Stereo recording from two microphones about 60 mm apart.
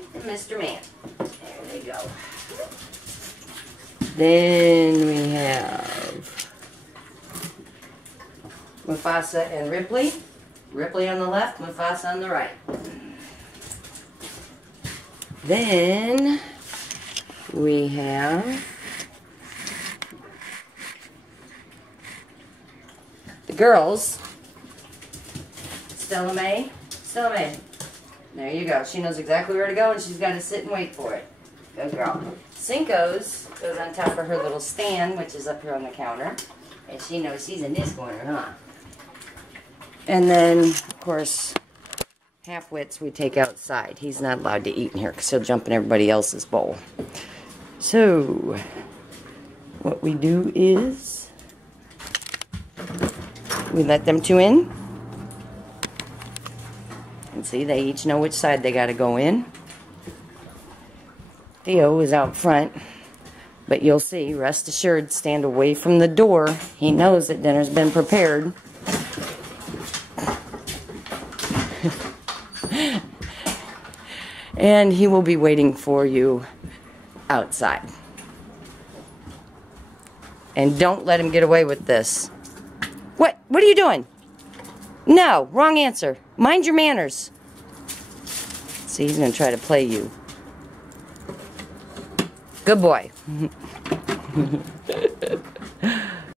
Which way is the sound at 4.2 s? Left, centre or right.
Right.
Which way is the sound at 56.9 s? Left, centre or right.
Centre.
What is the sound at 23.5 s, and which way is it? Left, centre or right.
A woman's voice, centre.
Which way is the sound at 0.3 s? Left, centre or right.
Centre.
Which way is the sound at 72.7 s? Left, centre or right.
Centre.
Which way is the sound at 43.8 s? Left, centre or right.
Centre.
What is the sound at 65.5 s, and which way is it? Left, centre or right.
Speech, right.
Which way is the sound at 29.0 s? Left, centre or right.
Centre.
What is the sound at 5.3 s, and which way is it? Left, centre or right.
Speech, centre.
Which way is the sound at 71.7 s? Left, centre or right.
Centre.